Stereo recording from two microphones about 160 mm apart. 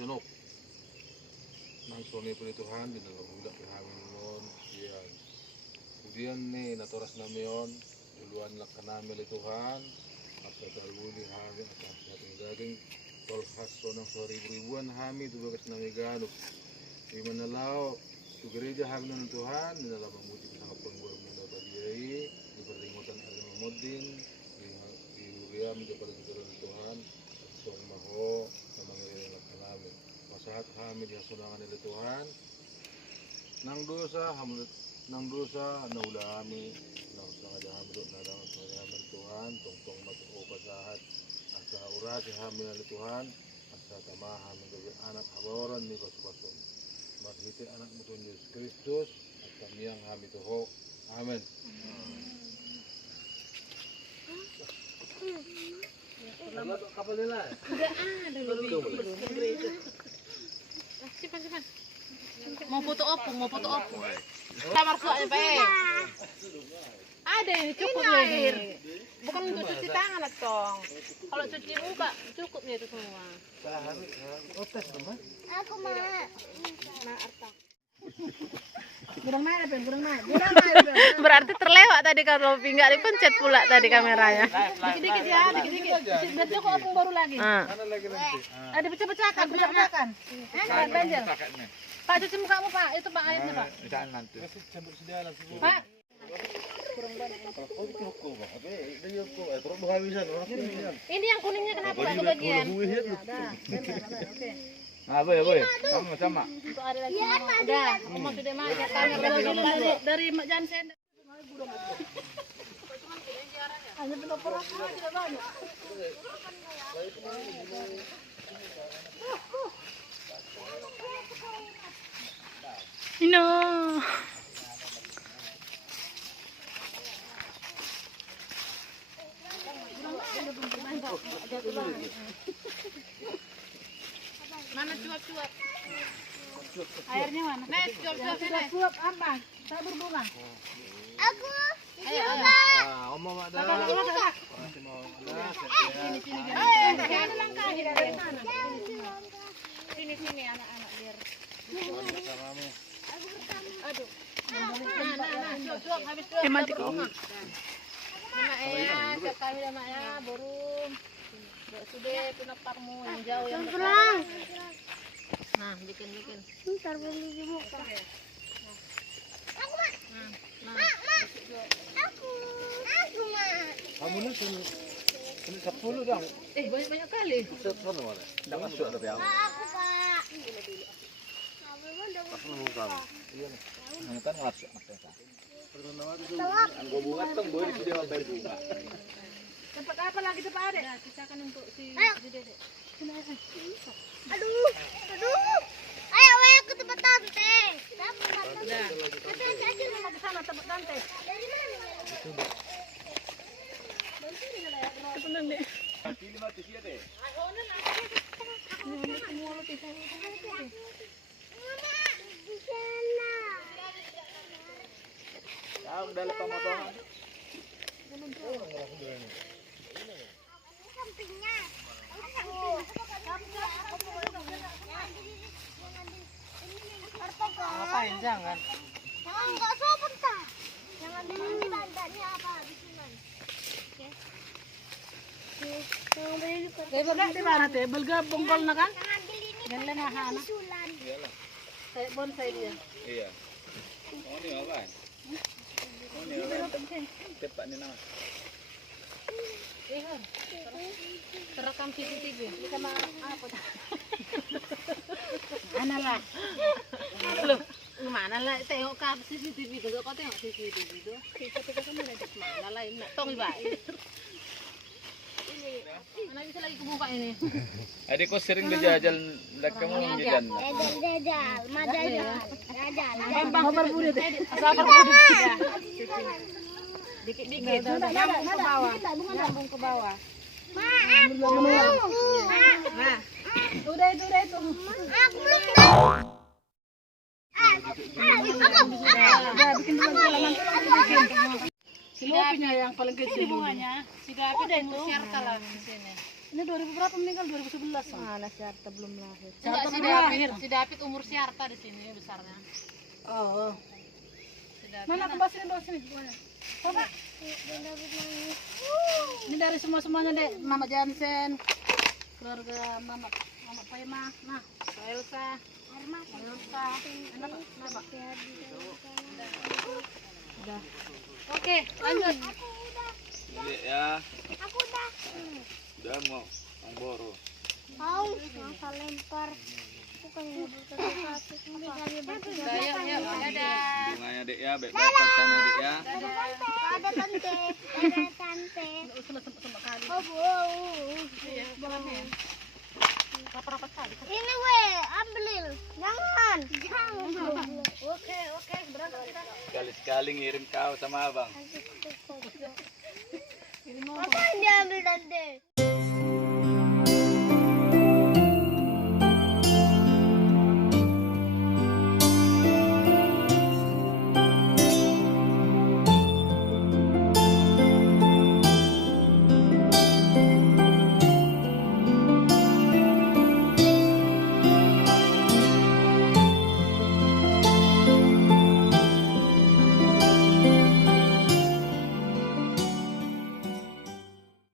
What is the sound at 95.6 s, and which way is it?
Speech, 45° right (ahead or behind).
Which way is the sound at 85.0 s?
45° right (ahead or behind).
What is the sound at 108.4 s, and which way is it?
Speech, 10° right (ahead or behind).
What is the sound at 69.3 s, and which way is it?
Speech, 10° right (ahead or behind).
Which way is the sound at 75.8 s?
35° left (ahead or behind).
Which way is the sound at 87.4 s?
5° right (ahead or behind).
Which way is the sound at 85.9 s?
35° right (ahead or behind).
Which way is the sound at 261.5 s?
Centre (ahead or behind).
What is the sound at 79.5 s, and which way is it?
Speech, 65° right (ahead or behind).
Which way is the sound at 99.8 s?
85° left.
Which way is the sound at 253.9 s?
10° right (ahead or behind).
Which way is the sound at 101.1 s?
5° left (ahead or behind).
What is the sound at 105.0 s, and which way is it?
Speech, 65° left (ahead or behind).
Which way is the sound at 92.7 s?
25° right (ahead or behind).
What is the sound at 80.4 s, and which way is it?
A woman's voice, 10° left (ahead or behind).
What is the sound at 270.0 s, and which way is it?
Speech, 25° left (ahead or behind).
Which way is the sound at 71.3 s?
Centre (ahead or behind).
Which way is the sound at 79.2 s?
45° right (ahead or behind).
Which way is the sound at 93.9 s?
60° left (ahead or behind).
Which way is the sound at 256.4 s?
Centre (ahead or behind).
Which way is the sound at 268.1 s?
90° left.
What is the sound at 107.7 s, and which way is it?
Speech, 5° left (ahead or behind).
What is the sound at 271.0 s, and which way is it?
A child's voice, 40° left (ahead or behind).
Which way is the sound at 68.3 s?
15° left (ahead or behind).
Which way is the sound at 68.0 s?
Centre (ahead or behind).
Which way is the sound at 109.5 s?
45° right (ahead or behind).